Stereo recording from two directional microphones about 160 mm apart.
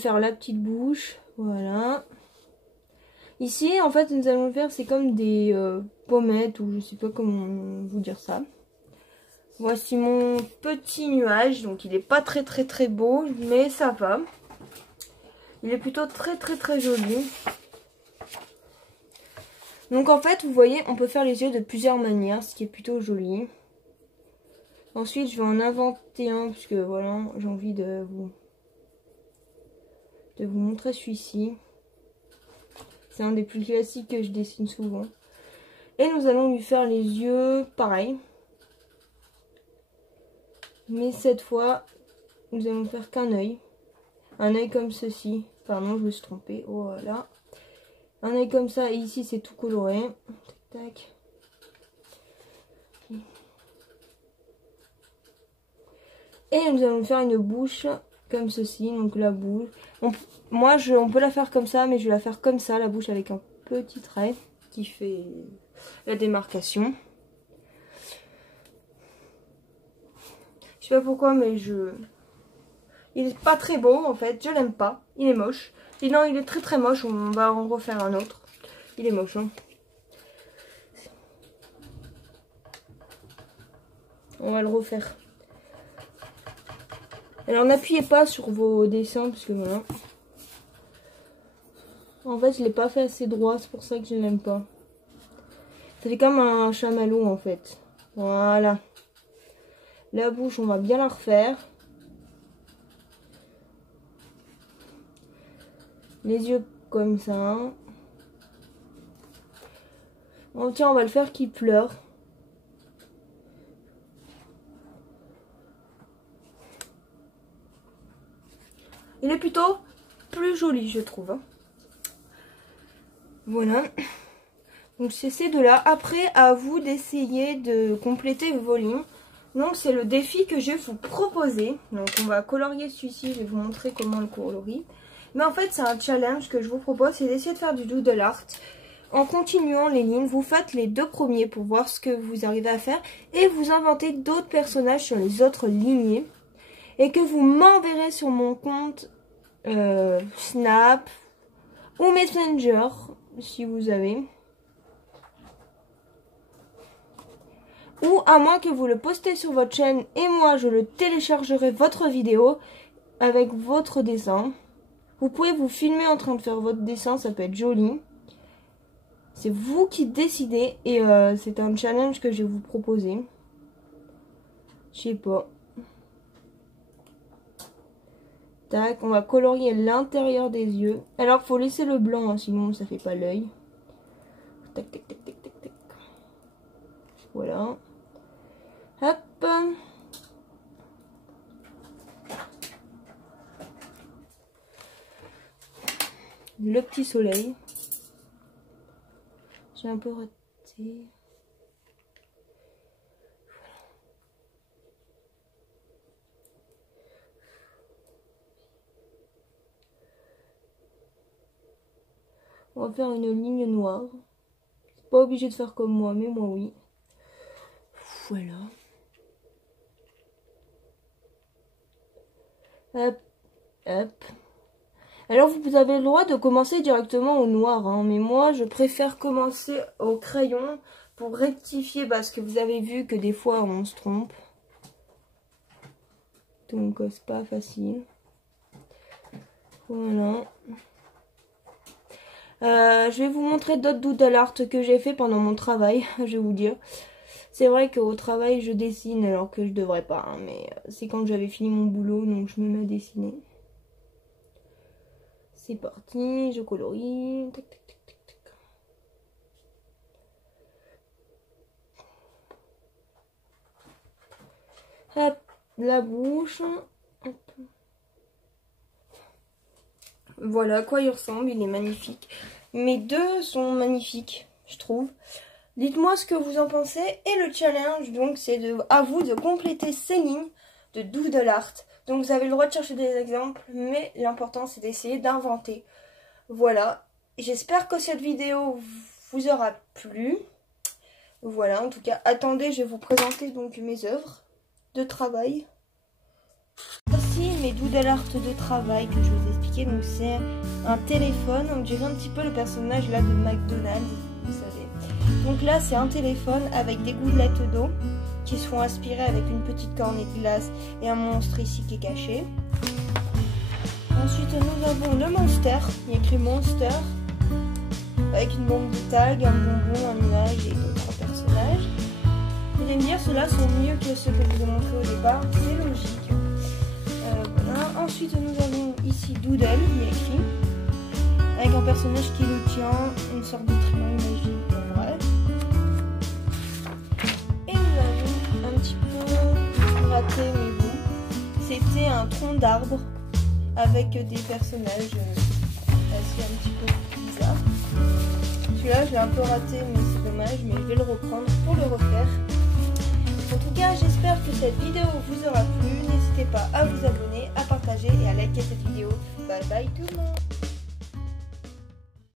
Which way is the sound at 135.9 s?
15° left (ahead or behind).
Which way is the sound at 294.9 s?
35° left (ahead or behind).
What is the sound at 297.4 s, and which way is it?
Speech, 40° left (ahead or behind).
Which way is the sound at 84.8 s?
40° left (ahead or behind).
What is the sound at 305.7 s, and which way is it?
Music, 35° left (ahead or behind).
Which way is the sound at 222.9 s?
35° left (ahead or behind).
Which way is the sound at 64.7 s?
50° left (ahead or behind).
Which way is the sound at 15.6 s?
15° left (ahead or behind).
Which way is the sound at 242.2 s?
40° left (ahead or behind).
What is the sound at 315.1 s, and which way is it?
Music, 40° left (ahead or behind).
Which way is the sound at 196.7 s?
45° left (ahead or behind).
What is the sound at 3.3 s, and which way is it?
A woman's voice, 30° left (ahead or behind).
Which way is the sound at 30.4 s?
40° left (ahead or behind).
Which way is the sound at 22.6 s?
40° left (ahead or behind).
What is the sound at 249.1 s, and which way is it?
Speech, 40° left (ahead or behind).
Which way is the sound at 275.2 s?
15° left (ahead or behind).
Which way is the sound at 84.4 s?
55° left (ahead or behind).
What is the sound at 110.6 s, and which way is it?
Speech, 35° left (ahead or behind).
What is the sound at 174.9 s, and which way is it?
Speech, 30° left (ahead or behind).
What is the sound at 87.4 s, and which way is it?
Speech, 50° left (ahead or behind).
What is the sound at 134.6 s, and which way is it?
Speech, 15° left (ahead or behind).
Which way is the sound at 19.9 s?
50° left (ahead or behind).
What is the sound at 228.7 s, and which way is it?
Speech, 60° left (ahead or behind).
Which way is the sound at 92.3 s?
30° left (ahead or behind).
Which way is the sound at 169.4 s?
35° left (ahead or behind).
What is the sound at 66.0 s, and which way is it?
Speech, 35° left (ahead or behind).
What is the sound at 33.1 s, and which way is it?
Speech, 35° left (ahead or behind).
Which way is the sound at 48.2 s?
35° left (ahead or behind).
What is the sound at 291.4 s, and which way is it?
Speech, 35° left (ahead or behind).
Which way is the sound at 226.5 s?
35° left (ahead or behind).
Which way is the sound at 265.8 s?
35° left (ahead or behind).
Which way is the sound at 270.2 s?
25° left (ahead or behind).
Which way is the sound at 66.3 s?
55° left (ahead or behind).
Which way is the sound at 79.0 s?
40° left (ahead or behind).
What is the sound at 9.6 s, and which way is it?
Speech, 40° left (ahead or behind).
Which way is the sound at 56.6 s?
35° left (ahead or behind).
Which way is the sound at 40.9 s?
35° left (ahead or behind).